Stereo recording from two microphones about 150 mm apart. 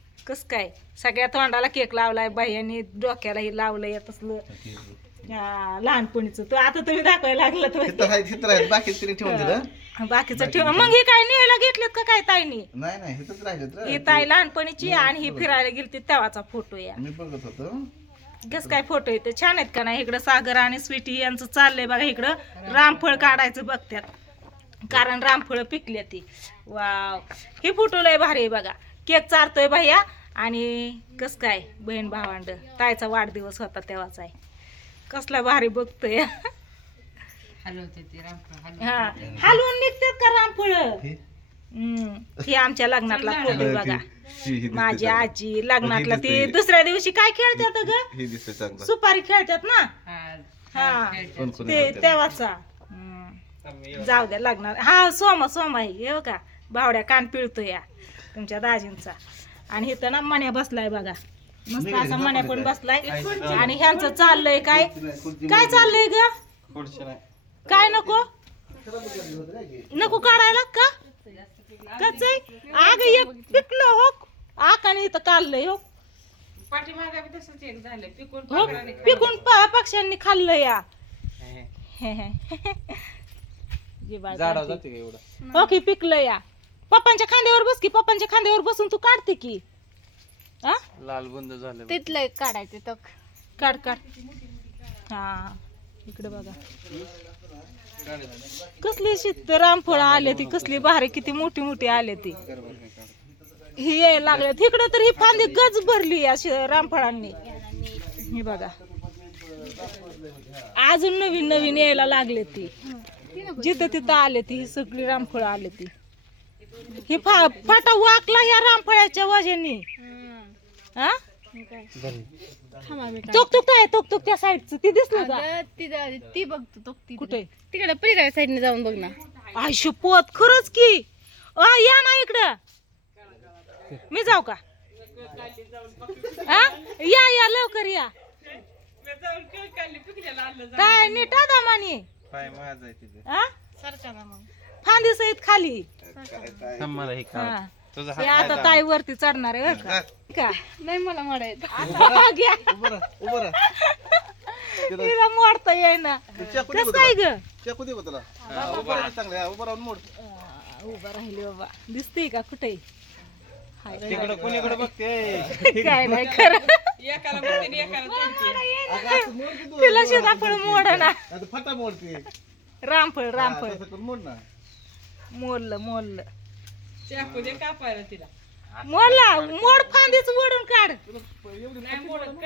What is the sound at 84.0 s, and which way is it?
A woman's voice, 30° left (ahead or behind).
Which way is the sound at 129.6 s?
5° left (ahead or behind).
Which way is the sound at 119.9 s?
90° right.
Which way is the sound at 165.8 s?
15° left (ahead or behind).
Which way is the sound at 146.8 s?
25° right (ahead or behind).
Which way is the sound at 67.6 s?
15° left (ahead or behind).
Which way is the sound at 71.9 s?
55° left (ahead or behind).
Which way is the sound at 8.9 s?
30° left (ahead or behind).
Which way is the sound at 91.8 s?
Centre (ahead or behind).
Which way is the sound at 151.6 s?
30° left (ahead or behind).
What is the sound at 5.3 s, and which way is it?
A woman's voice, 45° left (ahead or behind).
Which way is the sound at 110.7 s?
40° left (ahead or behind).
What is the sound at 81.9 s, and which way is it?
Speech, 15° left (ahead or behind).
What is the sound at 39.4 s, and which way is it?
Speech, 35° left (ahead or behind).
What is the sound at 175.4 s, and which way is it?
A child's voice, 15° left (ahead or behind).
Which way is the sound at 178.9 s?
15° left (ahead or behind).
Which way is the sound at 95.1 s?
20° left (ahead or behind).